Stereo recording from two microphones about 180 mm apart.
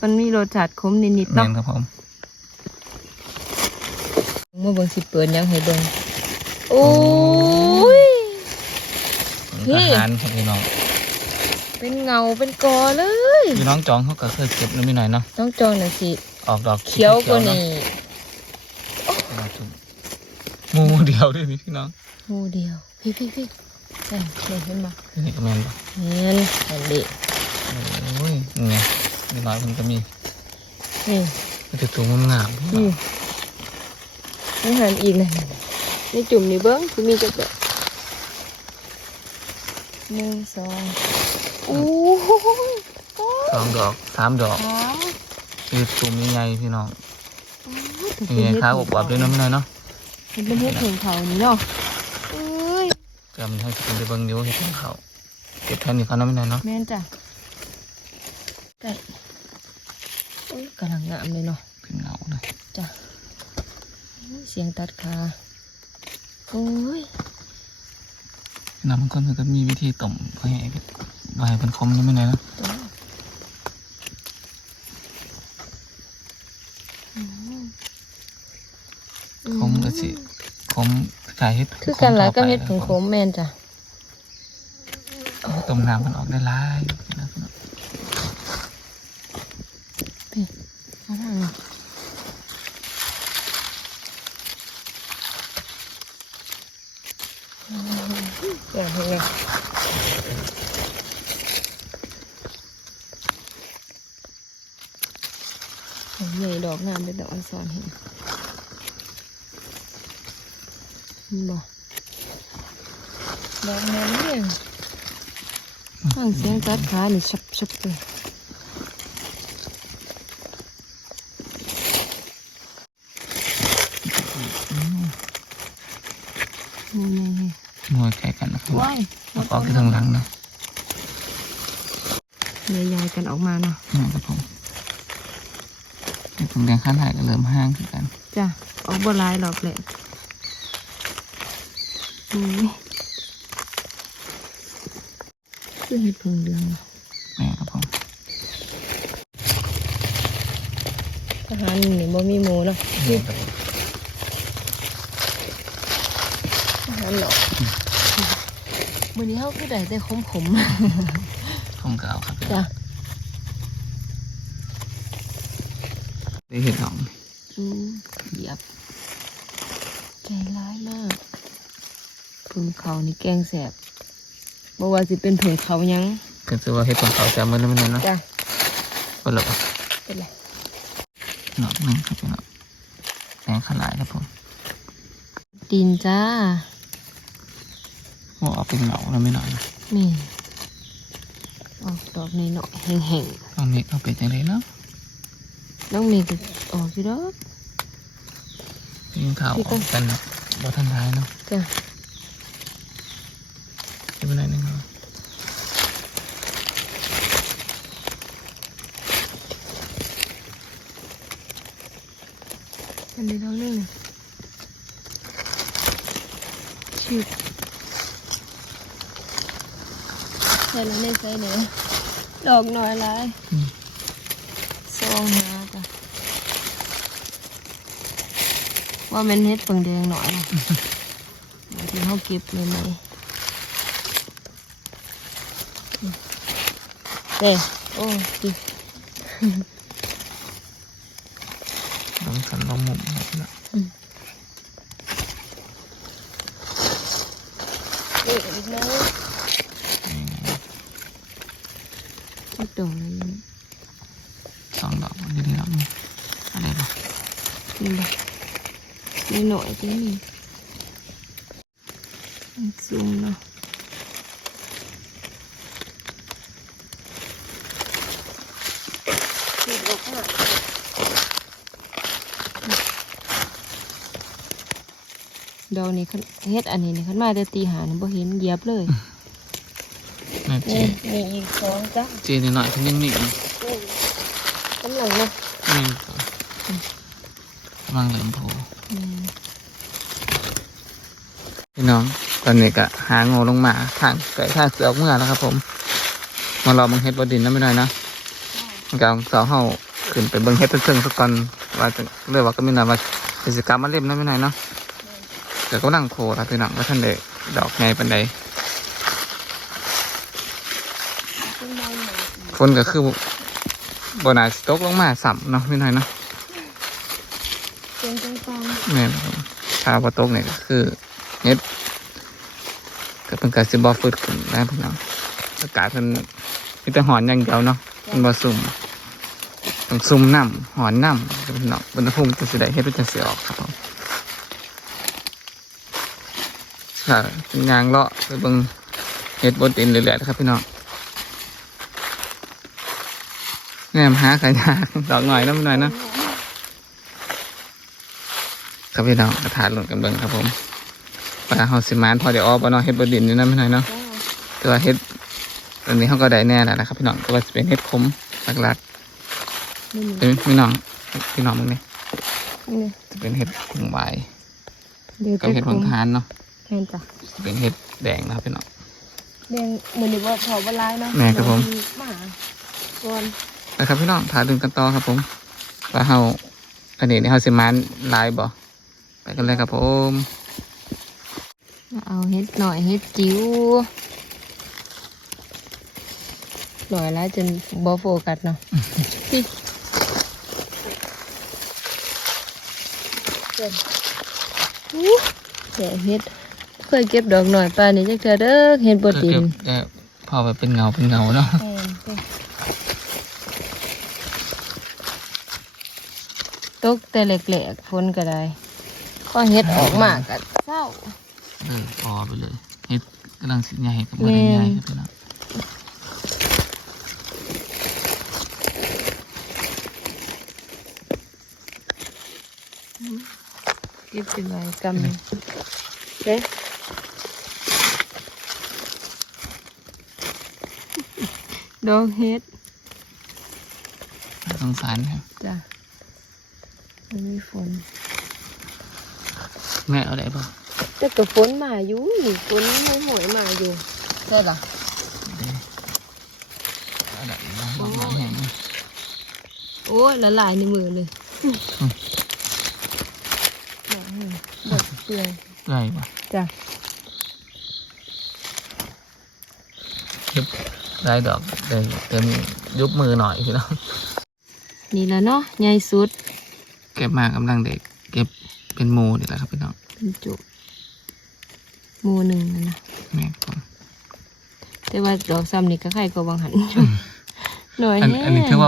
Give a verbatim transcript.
มันมีรสชาติขมนิดๆเนาะครับผมเมื่อเบิ่งสิเปิดยังให้เบิ่งโอ้ยนี่อาหารครับพี่น้องเป็นเงาเป็นกอเลยพี่น้องจองเขาก็เคยเก็บนิดหน่อยเนาะน้องจองหน่อยสิออกดอกเขียวกว่านี้มูเดียวด้วยนี่พี่น้องมูเดียวพี่พี่พี่เห็นเห็นมานี่ก็แมนปะเห็นเห็นดิโอ้ยไงนี่น้อยมันก็มีนี่มันจะตัวงามๆนี่นี่หันอีกนะในจุ่มนี่เบิ้งคือมีจะเกิดหนึ่งสองโอ้สองดอกสามดอกคือตุ่มใหญ่ๆพี่น้องนี่ข้าวอบๆด้วยน้องไม่น้อยเนาะมันเป็นเห็ดเข็งเขานี่เนาะเอ้ยจำให้ทุกคนได้เบิ้งนิ้วเห็ดเข็งเขาเก็บแทนนี่เขาน้องไม่น้อยเนาะแม่นจ้ะไก่กำลังงามเลยเนาะเป็นเงาเลยจ้ะเสียงตัดขาโอ้ยน้ำมันก็มันก็มีวิธีต้มเพื่อให้ใบเป็นคมนี่ไม่ได้นะคมก็สิคมกายเห็ดคือกันแล้วก็เห็ดผงคมแมนจ้ะต้มน้ำมันออกได้หลายนะพี่เอาทางนี้อย่างไรใหญ่ดอกงามเป็นดอกอักษรเห็นบ่ดอกนั้นเองฟังเสียงตัดขานี่ชับชับเลยมวยไก่กันนะครับเอาออกที่ทางหลังนะเนื้อยายกันออกมาเนาะนะครับผมตรงแดงข้างหายก็เริ่มห้างขึ้นกันจ้ะออกบัวลายหรอกแหละนี่คือเห็ดเพิงเดืองแม่ครับผมอาหารหนึ่งบ่มีหมูเนาะอาหารหลอกวันนี้เขาคือได้แต่ขมขมขมเก่าครับจ้ะได้เห็ดหอมอืมเหยียบใจร้ายมากผงเขานี่แกงแสบบอกว่าสิเป็นผงเขายังกันสิว่าเห็ดผงเขาจะมันนั่นนั่นเนาะจ้ะก็หลบเป็นไรหนอกนึงครับพี่น้องแกงขลายครับผมตีนจ้าโอ้เอาเป็นเหงาแล้วไม่หน่อยนะนี่ออกดอกนี้หน่อยแห้งๆเอาเมฆเอาเป็นยังไงเนาะน้องเมฆออกอยู่ดอกยิงขาวออกกันนะบ่ทันท้ายเนาะจ้ะจะเป็นไรนึงเหรออันนี้ดอกนึงชิบใส่แล้วในใส่เนื้อดอกน้อยหลายซองหาจ้ะว่ามันเฮ็ดเปิงแดงหน่อยนะที่เขาเก็บเลยไหมเด้โอ้ดิลองสันลองมุมนะ Xong đậu như thế lắm. Ở đây rồi. Nhìn đây. Đây nội thế này. Zoom nào. Đầu nàyเฮ็ดอันนี้นี่คันมาแต่ตีหาบ่เห็นเหยียบเลยนี่นี่อีกสองจ้ะจีนหน่อยๆยังหนีกำลังนะนี่กำลังเหลิมโผล่พี่น้องตอนนี้ก็หาโง่ลงมาทางไก่ท่าเสือกเมื่อแล้วครับผมมารอบังเฮ็ดบดินนั่นไม่ได้นะกางสาวเฮาขึ้นไปเบิ่งเฮ็ดเป็นเชิงสักก่อนว่าจะเรียกว่าก็มีน่าว่ากิจกรรมมาเล่มนั่นไม่ได้เนาะเดี๋ยวก็นั่งโคแล้วพี่น้องก็ท่านเด็กดอกไงปันใดฝนก็คือบนาสตกลงมาสัมเนาะพี่น้อยเนาะแม่ชาวประตกเนี่ยก็คือเน็ตก็เป็นการซิบอฟืดขึ้นได้พี่น้องอากาศมันมีแต่หอนอย่างเดียวเนาะมันบ่ซุ่มต้องซุ่มน้ำหอนน้ำพี่น้องบนภูมิจะสิได้เฮ็ดว่าจะเสียออกครับผมค่ะยางเลาะไปเบิ่งเฮ็ดบดดินเรื่อยๆครับพี่น้องแง่มหาขายากดอกหน่อยน้ำหน่อยนะครับพี่น้องกระถางหล่นกันเบิ่งครับผมปลาเฮาสิมานพอเดี๋ยวออกปลาเนาะเฮ็ดบดดินนี่นะพี่น้อยเนาะแต่ว่าเฮ็ดตอนนี้เขาก็ได้แน่แล้วนะครับพี่น้องก็ว่าจะเป็นเฮ็ดขมหลักๆเป็นพี่น้องพี่น้องมึงนี่จะเป็นเฮ็ดผงใบกับเฮ็ดผงทานเนาะเห็นจ้ะเป็นเห็ดแดงนะครับพี่น้องแดงเหมือนว่าเผาบลายเนาะแม่ครับผมมาก่อนนะครับพี่น้องถ่ายดึงกันต่อครับผมว่าเฮาอันนี้นี่เฮาสิมานลายบ่ไปกันเลยครับผมเอาเห็ดหน่อยเห็ดจิ๋วหน่อยแล้วจนบ่โฟกัสเนาะเจ๋อเห็ดเคยเก็บดอกหน่อยปลานี่จักเธอเด้อเห็ดบดดินพอไปเป็นเงาเป็นเงาเนาะตกแต่เล็กๆฝนก็ได้ก็เห็ดออกมากกันเศร้าเลยพอไปเลยเห็ดกำลังสิใหญ่กับบดดินใหญ่ครับพี่น้องเก็บเป็นไรกำนี่เด้ดอกเห็ดสงสารครับจ้ะมันมีฝนแม่เอาได้ป่ะแต่กับฝนมาอยู่ฝนหอยหอยมาอยู่ใช่หรอเอาได้บ้างบ้างแห้งโอ้ยละลายในมือเลยบดเปื่อยเปื่อยป่ะจ้ะได้ดอกเดินเติมยุบมือหน่อยพี่น้องนี่แล้วเนาะใหญ่สุดเก็บมากำลังเด็กเก็บเป็นโมนี่แหละครับพี่น้องเป็นจุโมหนึ่งนะนะแม่ครับแต่ว่าดอกซ้ำนี่ก็ใครก็วางหันหน่อยอันนี้ถือว่า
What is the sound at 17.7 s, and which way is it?
Speech, 55° left (ahead or behind).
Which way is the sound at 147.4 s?
5° left (ahead or behind).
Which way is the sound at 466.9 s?
5° left (ahead or behind).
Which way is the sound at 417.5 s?
55° left (ahead or behind).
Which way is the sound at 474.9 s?
30° left (ahead or behind).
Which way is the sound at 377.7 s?
5° left (ahead or behind).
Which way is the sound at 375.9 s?
20° left (ahead or behind).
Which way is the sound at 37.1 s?
5° left (ahead or behind).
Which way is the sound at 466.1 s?
50° left (ahead or behind).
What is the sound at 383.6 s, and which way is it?
Speech, 25° left (ahead or behind).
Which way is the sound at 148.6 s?
50° left (ahead or behind).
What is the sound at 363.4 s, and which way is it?
Speech, centre (ahead or behind).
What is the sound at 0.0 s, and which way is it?
Speech, 5° left (ahead or behind).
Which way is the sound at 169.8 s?
Centre (ahead or behind).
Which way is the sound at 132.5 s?
Centre (ahead or behind).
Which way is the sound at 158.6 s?
55° left (ahead or behind).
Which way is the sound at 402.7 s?
50° left (ahead or behind).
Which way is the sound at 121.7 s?
50° left (ahead or behind).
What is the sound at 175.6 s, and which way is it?
Speech, 35° left (ahead or behind).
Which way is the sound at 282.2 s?
Centre (ahead or behind).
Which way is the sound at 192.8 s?
Centre (ahead or behind).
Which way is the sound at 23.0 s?
25° left (ahead or behind).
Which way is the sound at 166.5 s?
5° left (ahead or behind).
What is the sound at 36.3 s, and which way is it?
Speech, 30° left (ahead or behind).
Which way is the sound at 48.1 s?
Centre (ahead or behind).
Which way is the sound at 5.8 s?
Centre (ahead or behind).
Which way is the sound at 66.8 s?
30° left (ahead or behind).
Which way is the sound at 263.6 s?
Centre (ahead or behind).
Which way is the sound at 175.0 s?
10° left (ahead or behind).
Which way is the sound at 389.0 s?
60° left (ahead or behind).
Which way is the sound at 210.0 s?
55° left (ahead or behind).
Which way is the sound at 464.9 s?
30° left (ahead or behind).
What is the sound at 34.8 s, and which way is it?
Speech, 30° left (ahead or behind).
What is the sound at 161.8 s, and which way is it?
Speech, 5° left (ahead or behind).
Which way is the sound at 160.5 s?
30° left (ahead or behind).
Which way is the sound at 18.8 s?
45° left (ahead or behind).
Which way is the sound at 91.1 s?
10° left (ahead or behind).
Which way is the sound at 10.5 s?
50° left (ahead or behind).